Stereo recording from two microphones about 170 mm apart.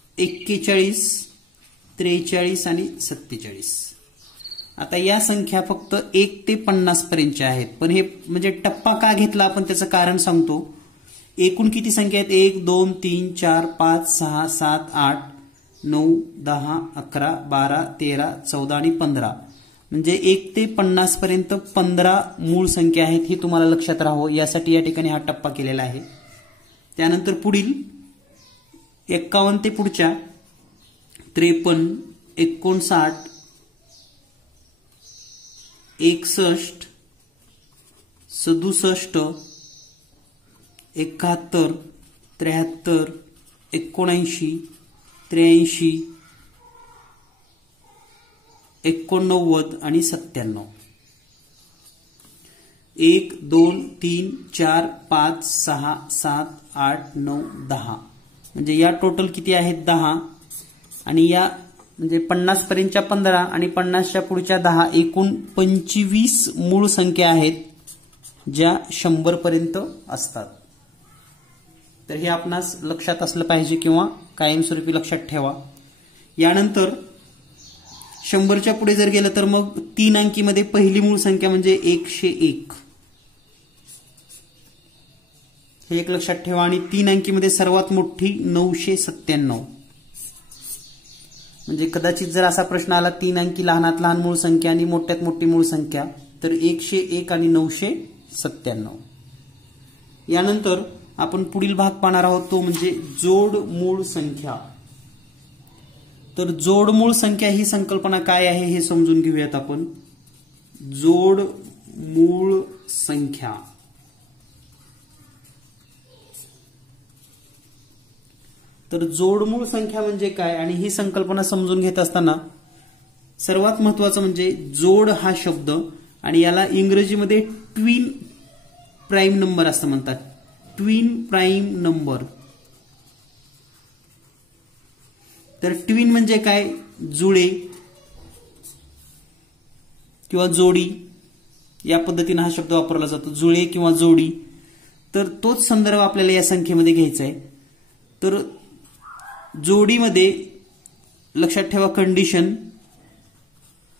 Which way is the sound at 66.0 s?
35° left (ahead or behind).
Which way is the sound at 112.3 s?
65° left (ahead or behind).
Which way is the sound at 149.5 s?
55° left (ahead or behind).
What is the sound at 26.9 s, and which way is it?
Speech, 60° left (ahead or behind).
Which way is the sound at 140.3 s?
40° left (ahead or behind).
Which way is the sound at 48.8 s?
55° left (ahead or behind).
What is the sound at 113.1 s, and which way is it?
A man's voice, 65° left (ahead or behind).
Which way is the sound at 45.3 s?
50° left (ahead or behind).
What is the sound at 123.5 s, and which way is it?
A man's voice, 50° left (ahead or behind).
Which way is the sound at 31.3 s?
60° left (ahead or behind).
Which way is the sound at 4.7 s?
45° left (ahead or behind).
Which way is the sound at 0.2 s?
55° left (ahead or behind).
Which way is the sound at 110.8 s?
65° left (ahead or behind).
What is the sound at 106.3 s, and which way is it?
Speech, 35° left (ahead or behind).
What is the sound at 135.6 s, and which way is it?
Speech, 60° left (ahead or behind).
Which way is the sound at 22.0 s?
45° left (ahead or behind).